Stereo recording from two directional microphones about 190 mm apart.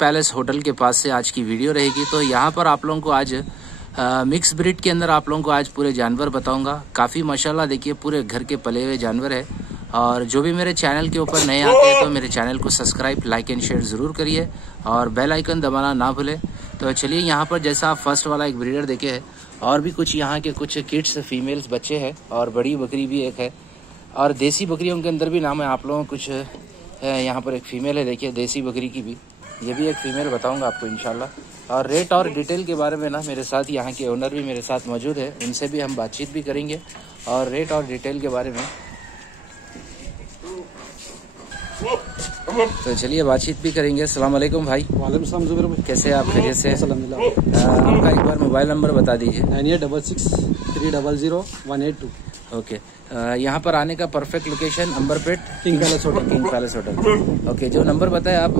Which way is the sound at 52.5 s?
5° left (ahead or behind).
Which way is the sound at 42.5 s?
5° left (ahead or behind).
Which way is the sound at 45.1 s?
20° right (ahead or behind).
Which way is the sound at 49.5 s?
25° right (ahead or behind).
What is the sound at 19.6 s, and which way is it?
A man's voice, 10° left (ahead or behind).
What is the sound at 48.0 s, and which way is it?
Speech, 10° left (ahead or behind).